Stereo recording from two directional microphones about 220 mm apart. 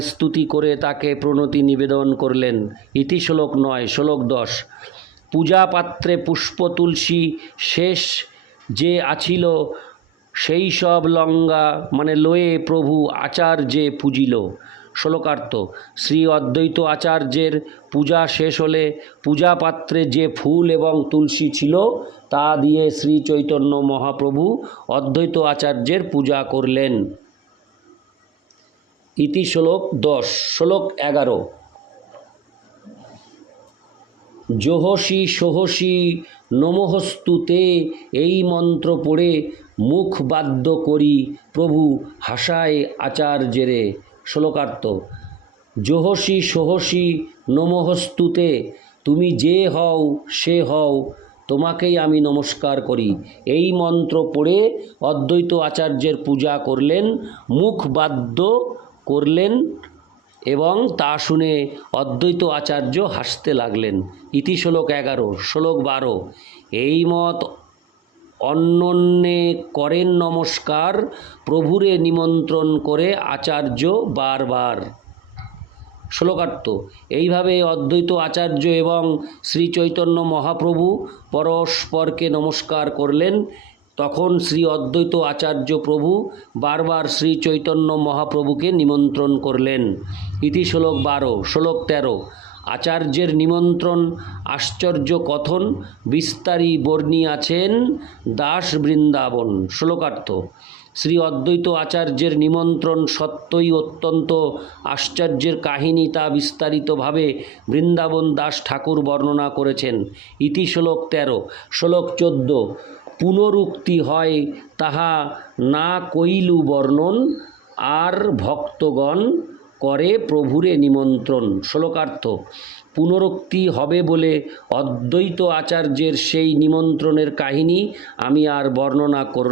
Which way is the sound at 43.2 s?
40° right (ahead or behind).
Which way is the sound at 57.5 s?
50° right (ahead or behind).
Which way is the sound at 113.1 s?
40° right (ahead or behind).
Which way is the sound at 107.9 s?
50° right (ahead or behind).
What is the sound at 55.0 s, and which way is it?
A man's voice, 35° right (ahead or behind).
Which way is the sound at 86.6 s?
50° right (ahead or behind).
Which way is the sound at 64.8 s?
45° right (ahead or behind).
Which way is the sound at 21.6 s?
15° right (ahead or behind).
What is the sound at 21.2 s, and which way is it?
A man's voice, 20° right (ahead or behind).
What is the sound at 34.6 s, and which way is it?
A man's voice, 30° right (ahead or behind).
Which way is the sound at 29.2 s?
30° right (ahead or behind).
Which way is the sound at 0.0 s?
50° right (ahead or behind).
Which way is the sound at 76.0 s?
45° right (ahead or behind).